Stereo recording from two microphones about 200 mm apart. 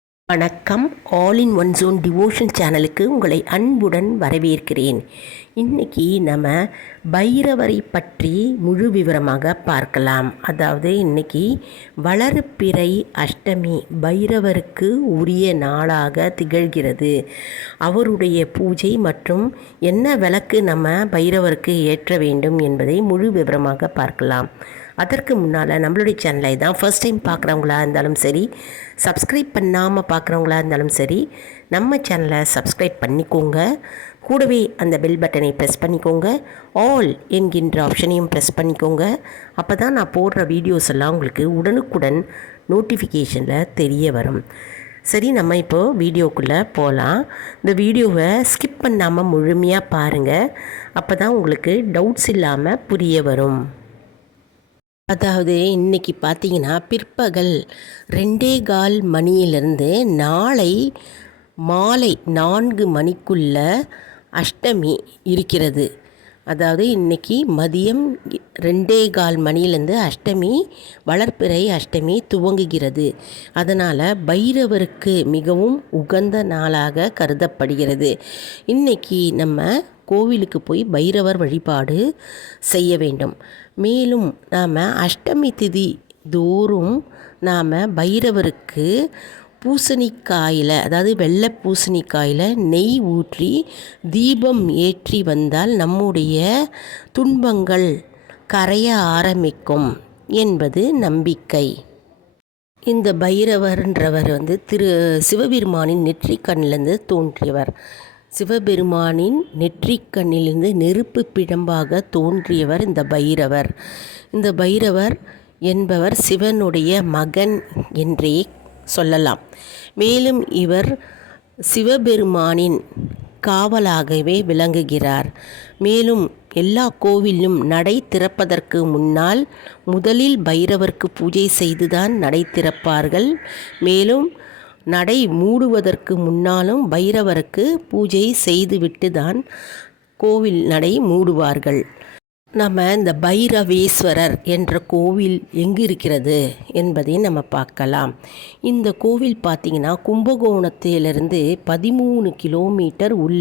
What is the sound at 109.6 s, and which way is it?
A woman's voice, 55° left (ahead or behind).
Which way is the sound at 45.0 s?
55° left (ahead or behind).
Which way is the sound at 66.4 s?
55° left (ahead or behind).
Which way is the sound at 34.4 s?
55° left (ahead or behind).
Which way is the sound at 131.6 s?
55° left (ahead or behind).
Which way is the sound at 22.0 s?
55° left (ahead or behind).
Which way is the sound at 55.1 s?
50° left (ahead or behind).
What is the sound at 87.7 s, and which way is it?
A woman's voice, 50° left (ahead or behind).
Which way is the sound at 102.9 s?
50° left (ahead or behind).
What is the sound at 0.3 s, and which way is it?
A woman's voice, 45° left (ahead or behind).